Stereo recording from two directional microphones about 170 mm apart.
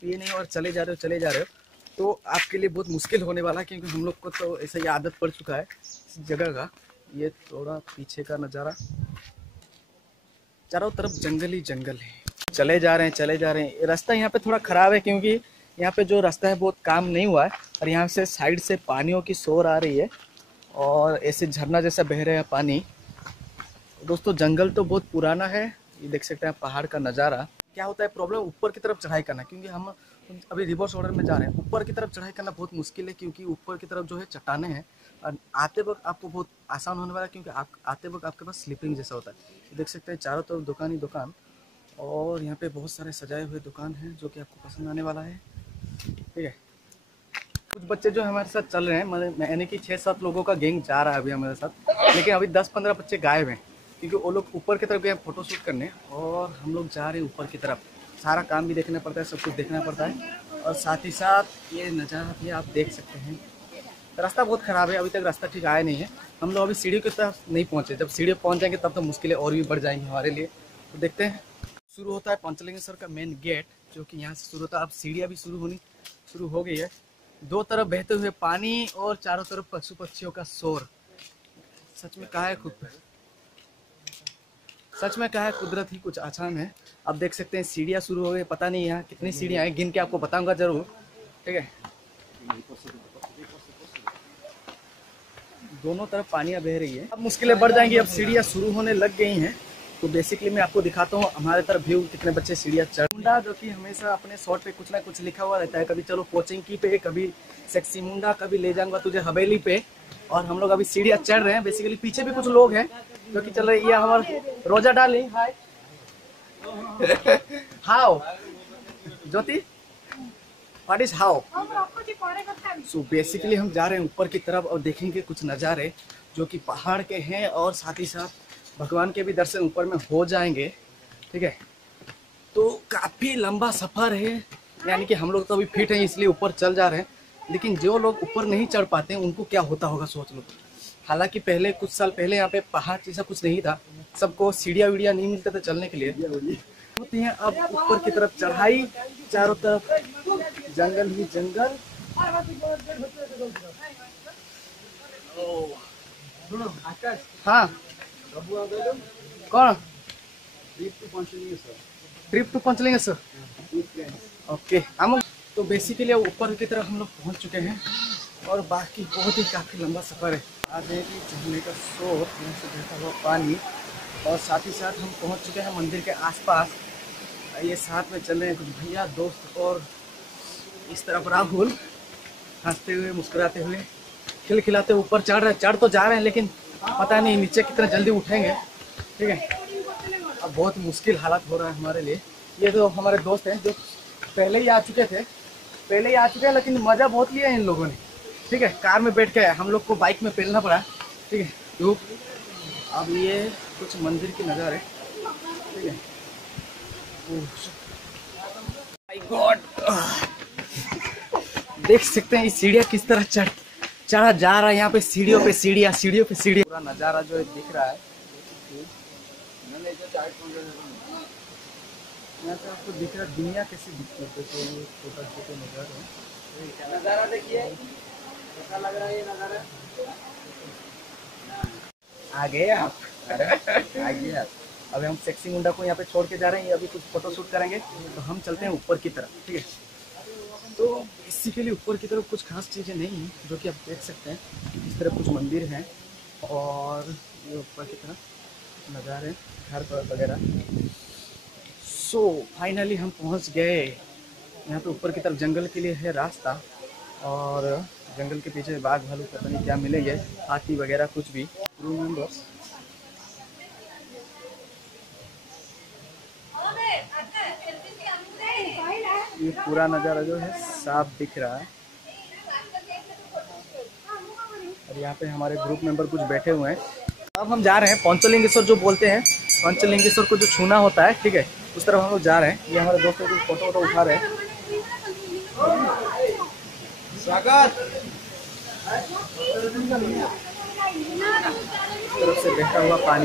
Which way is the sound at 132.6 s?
10° left (ahead or behind).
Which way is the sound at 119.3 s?
15° left (ahead or behind).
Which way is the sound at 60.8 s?
Centre (ahead or behind).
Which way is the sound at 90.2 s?
5° left (ahead or behind).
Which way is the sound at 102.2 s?
20° left (ahead or behind).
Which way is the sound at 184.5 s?
5° left (ahead or behind).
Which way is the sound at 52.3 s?
10° left (ahead or behind).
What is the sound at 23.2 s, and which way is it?
Horse, 20° right (ahead or behind).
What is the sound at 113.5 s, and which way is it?
Speech, 10° left (ahead or behind).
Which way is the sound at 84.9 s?
5° left (ahead or behind).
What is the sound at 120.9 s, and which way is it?
Speech, 15° left (ahead or behind).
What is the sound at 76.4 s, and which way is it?
Speech, centre (ahead or behind).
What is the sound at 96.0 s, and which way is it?
Speech, 5° left (ahead or behind).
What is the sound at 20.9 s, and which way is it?
Speech, 10° left (ahead or behind).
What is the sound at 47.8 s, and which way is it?
Speech, 10° left (ahead or behind).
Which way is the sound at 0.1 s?
5° right (ahead or behind).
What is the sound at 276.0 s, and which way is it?
Speech, 10° left (ahead or behind).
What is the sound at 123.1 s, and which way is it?
Speech, 10° left (ahead or behind).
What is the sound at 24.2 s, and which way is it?
Speech, 10° left (ahead or behind).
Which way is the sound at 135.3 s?
5° left (ahead or behind).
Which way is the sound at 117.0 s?
15° left (ahead or behind).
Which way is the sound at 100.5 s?
10° left (ahead or behind).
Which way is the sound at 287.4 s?
45° left (ahead or behind).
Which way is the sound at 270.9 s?
10° left (ahead or behind).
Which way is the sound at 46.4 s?
10° left (ahead or behind).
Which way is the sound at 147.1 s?
10° left (ahead or behind).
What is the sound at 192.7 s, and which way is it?
Speech, 15° left (ahead or behind).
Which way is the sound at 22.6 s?
10° left (ahead or behind).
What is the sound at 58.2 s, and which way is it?
Speech, 10° left (ahead or behind).